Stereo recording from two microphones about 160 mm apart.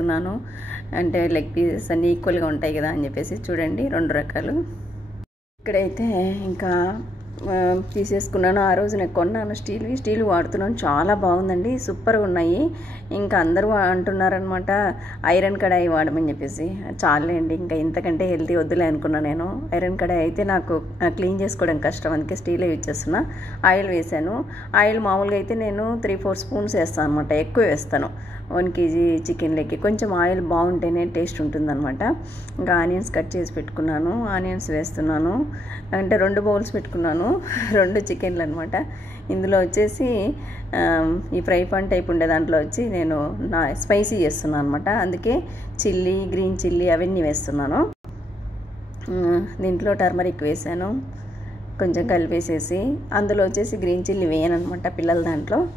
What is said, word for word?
నాను అంటే leg pieces అన్నీ ఈక్వల్గా ఉంటాయి కదా అని చెప్పేసి చూడండి రెండు రకాలు. ఇక్కడైతే ఇంకా తీసేసుకున్నాను. ఆ రోజు నేను కొన్నాను స్టీల్వి, స్టీల్ వాడుతున్నాను, చాలా బాగుందండి, సూపర్గా ఉన్నాయి. ఇంకా అందరూ అంటున్నారనమాట ఐరన్ కడాయి వాడమని చెప్పేసి. చాలండి ఇంకా ఇంతకంటే హెల్తీ వద్దులే అనుకున్నాను నేను. ఐరన్ కడాయి అయితే నాకు క్లీన్ చేసుకోవడం కష్టం, అందుకే స్టీలే యూజ్ చేస్తున్నా. ఆయిల్ వేసాను. ఆయిల్ మామూలుగా అయితే నేను త్రీ ఫోర్ స్పూన్స్ వేస్తాను అనమాట, ఎక్కువ వేస్తాను. వన్ కేజీ చికెన్లకి కొంచెం ఆయిల్ బాగుంటేనే టేస్ట్ ఉంటుందన్నమాట. ఇంకా ఆనియన్స్ కట్ చేసి పెట్టుకున్నాను, ఆనియన్స్ వేస్తున్నాను. అంటే రెండు బౌల్స్ పెట్టుకున్నాను, రెండు చికెన్లు అనమాట. ఇందులో వచ్చేసి ఈ ఫ్రై పాన్ టైప్ ఉండే దాంట్లో వచ్చి నేను నా స్పైసీ చేస్తున్నాను అనమాట, అందుకే చిల్లీ గ్రీన్ చిల్లీ అవన్నీ వేస్తున్నాను. దీంట్లో టర్మరిక్ వేసాను కొంచెం కలిపేసేసి. అందులో వచ్చేసి గ్రీన్ చిల్లీ వేయను అనమాట పిల్లల దాంట్లో.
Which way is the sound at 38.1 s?
15° left (ahead or behind).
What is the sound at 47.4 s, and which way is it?
A woman's voice, 25° left (ahead or behind).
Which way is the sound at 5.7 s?
15° left (ahead or behind).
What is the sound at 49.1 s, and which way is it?
A woman's voice, 10° left (ahead or behind).